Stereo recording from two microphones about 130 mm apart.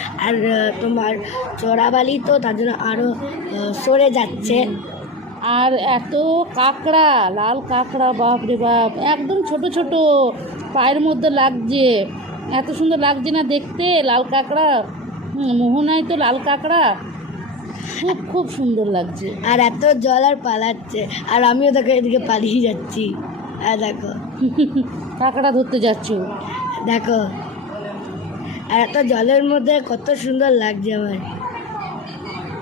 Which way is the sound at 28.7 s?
65° left (ahead or behind).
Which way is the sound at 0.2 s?
60° left (ahead or behind).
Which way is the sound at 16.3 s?
45° right (ahead or behind).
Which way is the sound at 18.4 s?
40° right (ahead or behind).